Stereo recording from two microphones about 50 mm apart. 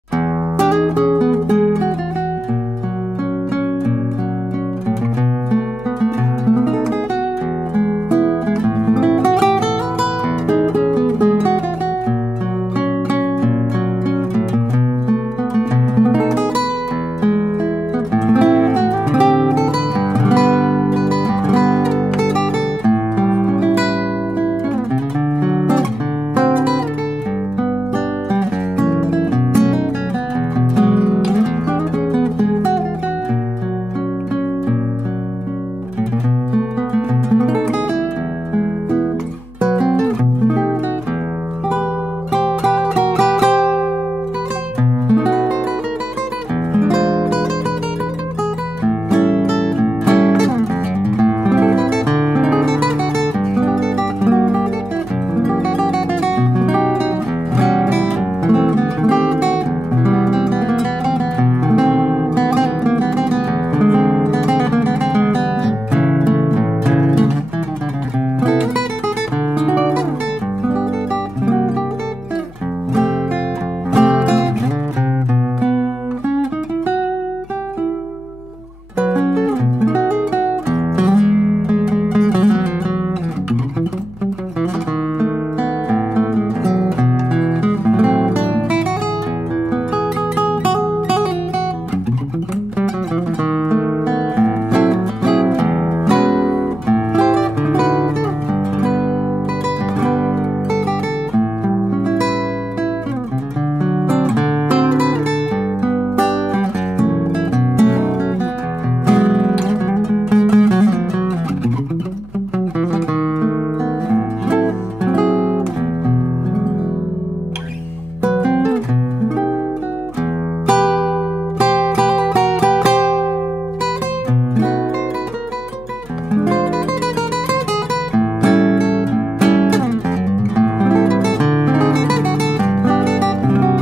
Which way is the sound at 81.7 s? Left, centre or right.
Centre.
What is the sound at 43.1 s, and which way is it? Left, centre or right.
Music, centre.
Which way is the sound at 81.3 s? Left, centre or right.
Right.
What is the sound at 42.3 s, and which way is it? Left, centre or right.
Music, centre.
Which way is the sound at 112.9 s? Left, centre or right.
Centre.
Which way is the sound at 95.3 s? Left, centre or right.
Right.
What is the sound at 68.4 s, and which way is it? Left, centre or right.
Music, centre.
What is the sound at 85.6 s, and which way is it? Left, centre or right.
Music, right.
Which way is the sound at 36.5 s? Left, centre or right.
Centre.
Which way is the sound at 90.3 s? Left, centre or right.
Right.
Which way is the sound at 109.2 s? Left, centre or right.
Right.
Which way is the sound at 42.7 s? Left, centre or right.
Right.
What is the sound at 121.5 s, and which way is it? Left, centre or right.
Music, right.